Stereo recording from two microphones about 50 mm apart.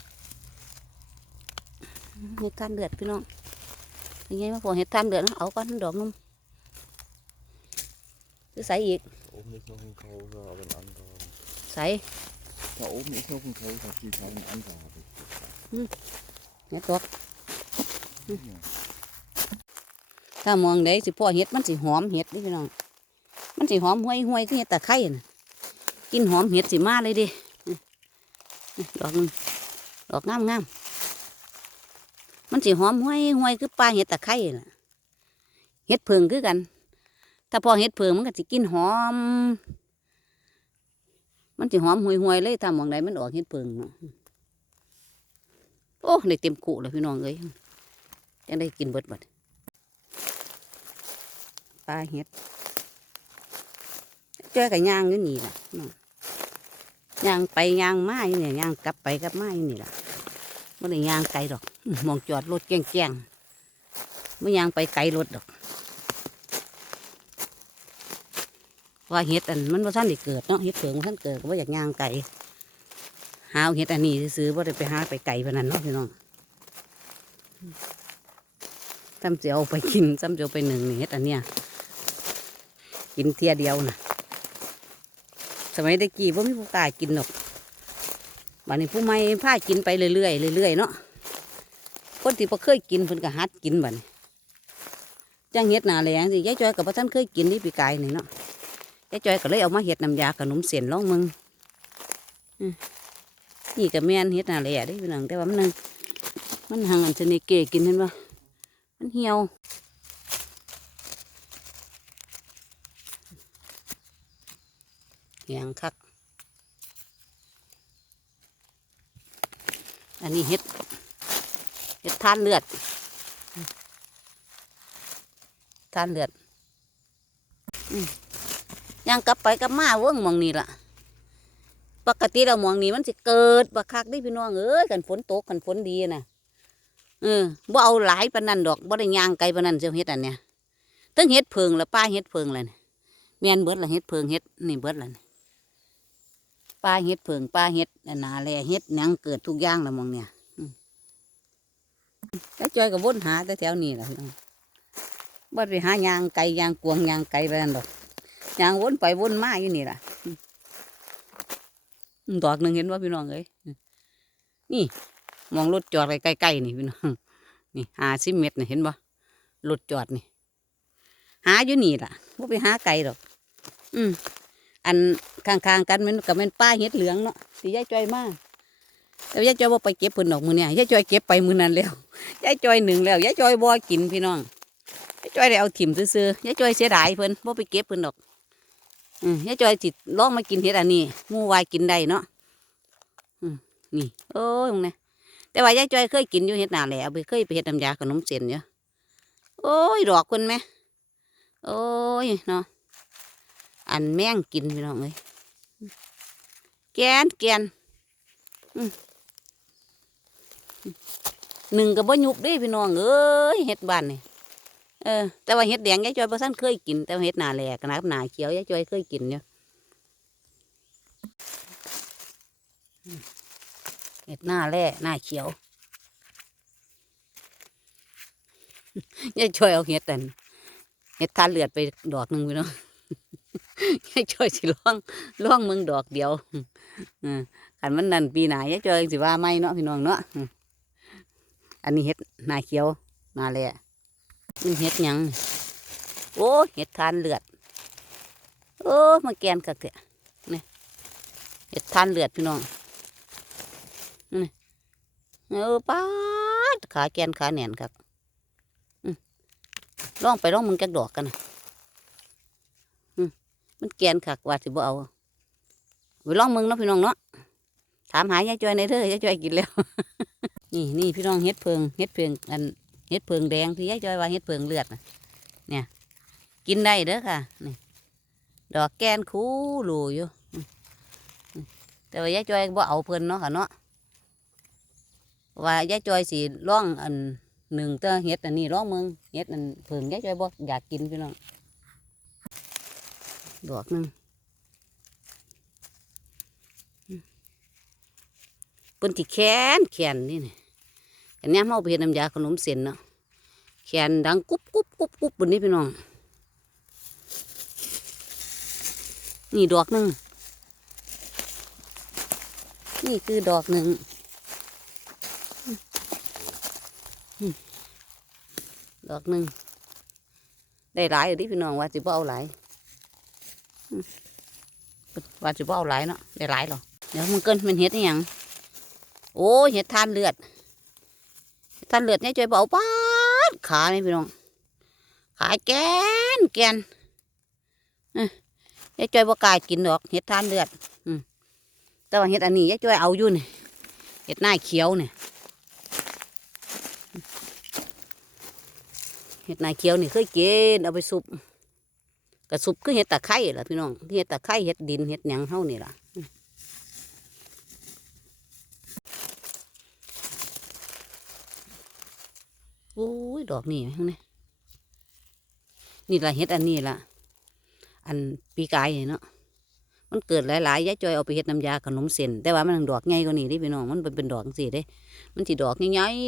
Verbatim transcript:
เห็ดทานเดือดพี่น้องยังไงมาพอเห็ดทานเดือดเอาก้อนดอกนุ่มจะใส่อีกใส่ถ้าโอ้ไม่ชอบคุณเขาถ้าที่ใช้อันต่อเนี่ยตกถ้ามองได้สิพ่อเห็ดมันสิหอมเห็ดดิพี่น้องมันสิหอมห้วยห้วยที่เห็ดตะไคร้น่ะกินหอมเห็ดสิมาเลยดิดอกดอกงามงามมันสิหอมห้วยห้วยคือปลาเห็ดตะไคร้น่ะเห็ดเพิงคือกันถ้าพอเห็ดเพิงมันก็สิกินหอมมันสิหอมห้วยห้วยเลยถ้ามองได้มันออกเห็ดเพิงเนาะโอ้ได้เต็มกุเลยพี่น้องเอ้ยยังได้กินเบิดบัดปลาเห็ดเจอกับย่างนี่นี่แหละย่างไปย่างมาอยู่เนี่ยย่างกลับไปกลับมาอยู่นี่แหละไม่ได้ย่างไกลดอกมองจอดรถแจ้งๆไม่ย่างไปไกลรถดอกว่าเห็ดอันมันว่าท่านได้เกิดเนาะเห็ดเผือกว่าท่านเกิดก็ว่าอยากย่างไกลหาเห็ดอันนี้ซื้อว่าได้ไปหาไปไกลพนันเนาะพี่น้องซ้ำจะเอาไปกินซ้ำจะเอาไปหนึ่งเห็ดอันเนี้ยกินเทียเดียวนะสมัยตะกี้ว่าไม่ผู้กล้ากินหรอกวันนี้ผู้ไม่พากินไปเรื่อยๆเรื่อยๆเนาะคนที่พอเคยกินเพิ่นก็หัดกินบัดนี้จังเห็ดหนาแหลงสิยายจอยกับพ่อท่านเคยกินนี่ปีกายนี่เนาะยายจอยก็เลยเอามาเห็ดน้ำยาขนมเสียนล่องมึงนี่กับแม่นเห็ดหนาแหลงได้พี่น้องแต่ว่ามันมันห่างอันชนิดเก๋กินเห็นปะมันเหี่ยวอย่างคักอันนี้เห็ดเห็ดทานเลือดทานเลือดย่างกลับไปกลับมาเวิ้งมองนี่ล่ะปกติเรามองนี่มันจะเกิดบักคักได้พี่น้องเอ้ยกันฝนตกกันฝนดีนะเออบ่เอาหลายปานนั้นดอกบ่ได้ย่างไกลปานนั้นเจ้าเห็ดอันเนี้ยตั้งเห็ดเพิงละป้าเห็ดเพิงเลยแม่นเบิดละเห็ดเพิงเห็ดนี่เบิดละปลาเห็ดเพิงปลาเห็ดหนาแลเห็ดนังเกิดทุกอย่างละมองเนี่ยแล้วจอยกับวนหาแต่แถวนี้แหละพี่น้องบ่ไปหายางไก่ยางกวงยางไก่ไปนั่นดอกยางวนไปวนมาอยู่นี่แหละดอกหนึ่งเห็นว่าพี่น้องเอ้ยนี่มองรถจอดใกล้ๆนี่พี่น้องนี่หาสิบเมตรนี่เห็นบ่รถจอดนี่หาอยู่นี่ล่ะบ่ไปหาไก่ดอกอืมอันข้างๆกันมันกับมันป้าเห็ดเหลืองเนาะสียายจอยมากแต่ยายจอยบ่ไปเก็บผลดอกมือเนี่ยยายจอยเก็บไปมือนั้นแล้วยายจอยหนึ่งแล้วยายจอยบ่กินพี่น้องยายจอยได้เอาถิ่มซื้อๆยายจอยเสียดายเพิ่นบ่ไปเก็บผลดอกอืมยายจอยจิตลองมากินเห็ดอันนี้มูวายกินได้เนาะอืมนี่โอ้ยมึงเนี่ยแต่ว่ายายจอยเคยกินอยู่เห็ดหนาแหล่ไปเคยไปเห็ดน้ำยาขนมเส้นเนาะ โอ้ยดอกเพิ่นไหมโอ้ยเนาะอันแมงกินพี่น้องเลยแกนแกนหนึ่งกับบ่ยุบได้พี่น้องเอ้ยเห็ดบ้านนี่เออแต่ว่าเห็ดแดงยายจอยบ่ทันเคยกินแต่เห็ดหนาแหลกนะหนาเขียวยายจอยเคยกินเนี่ยเห็ดหน้าแร่หน้าเขียวยายจอยเอาเห็ดแต่เห็ดทานเลือดไปดอกหนึ่งพี่น้องยายจอยสิล่องล่องมึงดอกเดียวขันมันนั่นปีหนายายจอยสิว่าไม่เนาะพี่น้องเนาะอันนี้เห็ดหน้าเขียวหน้าแร่มันเห็ดยังโอ้เห็ดทานเลือดโอ้มาแกนกักเถอะนี่เห็ดทานเลือดพี่น้องนี่เออป้าดขาแกนขาแหนนครับล่องไปล่องมึงจักดอกกันนะมันแกนขักว่าสิบ่เอาไปล่องมึงเนาะพี่น้องเนาะถามหายายจอยในเด้อยายจอยกินแล้วนี่นี่พี่น้องเห็ดเพิงเห็ดเพิงอันเห็ดเพิงแดงที่ยายจอยว่าเห็ดเพิงเลือดนะเนี่ยกินได้เด้อค่ะนี่ดอกแกนคูรูอยู่แต่ว่ายายจอยบ่เอาเพิ่นเนาะค่ะเนาะว่ายายจอยสีร่องอันหนึ่งเตอเห็ดอันนี้ร่องเมืองเห็ดอันเพิงยายจอยบ่อยากกินพี่น้องดอกนึงเพิ่นที่แขนแขนนี่นี่อันนี้เมาไปเห็ดน้ำยาขนมเส้นเนาะแขนดังกุ๊บกุ๊บกุ๊บกุ๊บบนนี้พี่น้องนี่ดอกนึงนี่คือดอกหนึ่งดอกหนึ่งได้หลายอยู่ดิพี่น้องว่าสิบ่เอาหลายว่าสิบ่เอาหลายเนาะได้หลายหรอเดี๋ยวมันเกินมันเห็ดนี่ยังโอ้เห็ดทานเลือดทานเลือดเนี่ยช่วยเบาป้าดขาไหมพี่น้องขาแกนแกนเนี่ยช่วยบ่กล้ากินดอกเห็ดทานเลือดแต่ว่าเห็ดอันนี้ยายจอยเอาอยู่นี่เห็ดหน้าเขียวเนี่ยเห็ดหน้าเขียวนี่เคยกินเอาไปซุปกระซุปคือเห็ดตะไคร้ล่ะพี่น้องเห็ดตะไคร้เห็ดดินเห็ดหยังเฮานี่ล่ะโอ้ยดอกนี่ข้างในนี่ล่ะเห็ดอันนี้ล่ะอันปีกายเนาะมันเกิดหลายๆยายจอยเอาไปเฮ็ดน้ำยาขนมเส้นแต่ว่ามันดอกใหญ่กว่านี้ดิพี่น้องมันเป็นดอกสีเด้มันสีดอกใหญ่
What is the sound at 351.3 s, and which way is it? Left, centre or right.
Speech, right.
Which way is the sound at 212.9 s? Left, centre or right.
Left.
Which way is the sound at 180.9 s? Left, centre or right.
Left.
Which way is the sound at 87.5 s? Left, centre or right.
Right.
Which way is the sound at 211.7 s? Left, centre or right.
Left.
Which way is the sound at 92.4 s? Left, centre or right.
Left.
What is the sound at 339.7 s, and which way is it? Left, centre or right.
Speech, centre.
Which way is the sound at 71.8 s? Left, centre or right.
Right.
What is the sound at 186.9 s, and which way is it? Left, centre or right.
Speech, right.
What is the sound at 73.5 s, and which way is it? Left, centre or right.
Speech, centre.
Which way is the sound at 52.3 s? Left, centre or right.
Right.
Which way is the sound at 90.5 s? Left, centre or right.
Left.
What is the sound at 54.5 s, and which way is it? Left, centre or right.
Speech, right.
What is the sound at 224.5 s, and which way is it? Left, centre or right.
Speech, right.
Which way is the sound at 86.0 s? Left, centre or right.
Right.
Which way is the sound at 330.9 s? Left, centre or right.
Right.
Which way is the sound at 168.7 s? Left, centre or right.
Centre.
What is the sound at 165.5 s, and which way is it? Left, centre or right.
Speech, centre.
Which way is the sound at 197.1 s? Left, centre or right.
Centre.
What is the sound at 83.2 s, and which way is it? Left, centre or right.
Speech, right.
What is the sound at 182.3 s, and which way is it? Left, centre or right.
Speech, left.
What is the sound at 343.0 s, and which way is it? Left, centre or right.
Speech, right.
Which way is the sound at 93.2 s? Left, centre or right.
Centre.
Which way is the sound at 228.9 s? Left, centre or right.
Centre.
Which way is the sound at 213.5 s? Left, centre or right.
Centre.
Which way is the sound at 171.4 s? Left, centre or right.
Centre.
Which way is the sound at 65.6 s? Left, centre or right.
Right.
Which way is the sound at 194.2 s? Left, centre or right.
Right.